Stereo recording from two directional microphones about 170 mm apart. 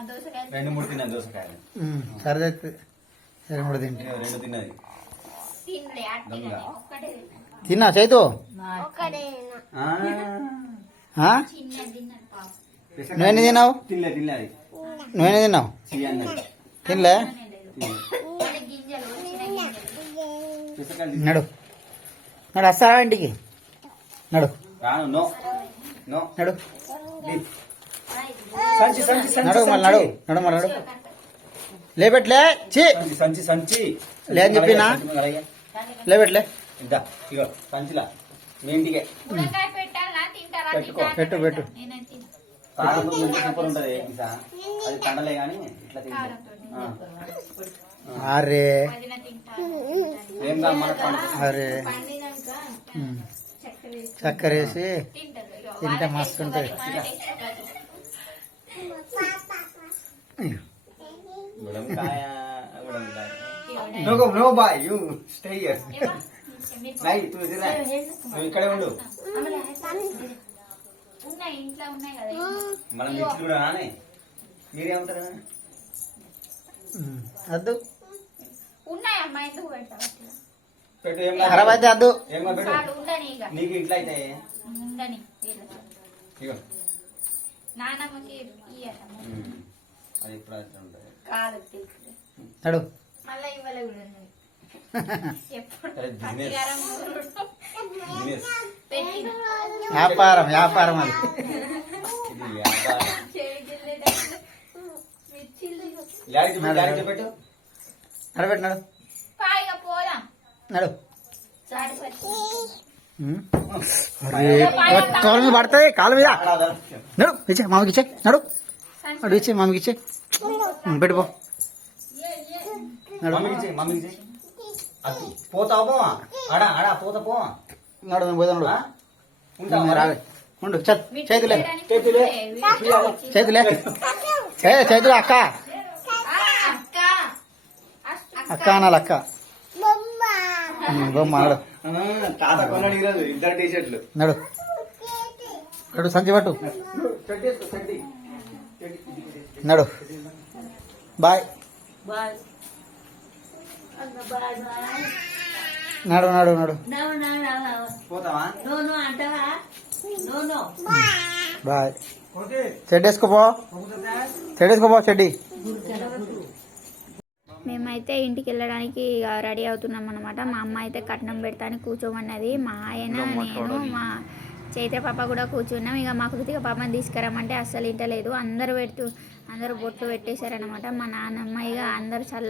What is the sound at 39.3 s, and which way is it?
Speech, centre (ahead or behind).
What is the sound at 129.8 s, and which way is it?
Speech, centre (ahead or behind).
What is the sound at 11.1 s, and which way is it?
Speech, 10° left (ahead or behind).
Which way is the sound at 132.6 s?
10° right (ahead or behind).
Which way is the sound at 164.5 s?
10° right (ahead or behind).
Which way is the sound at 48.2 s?
10° right (ahead or behind).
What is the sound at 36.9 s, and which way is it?
Speech, 40° right (ahead or behind).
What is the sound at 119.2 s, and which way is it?
Speech, centre (ahead or behind).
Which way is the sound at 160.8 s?
15° right (ahead or behind).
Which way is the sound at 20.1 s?
45° right (ahead or behind).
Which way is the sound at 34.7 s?
Centre (ahead or behind).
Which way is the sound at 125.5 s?
25° right (ahead or behind).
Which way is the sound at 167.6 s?
10° left (ahead or behind).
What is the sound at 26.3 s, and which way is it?
Speech, centre (ahead or behind).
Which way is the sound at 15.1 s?
Centre (ahead or behind).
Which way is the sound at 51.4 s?
5° right (ahead or behind).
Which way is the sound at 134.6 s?
10° right (ahead or behind).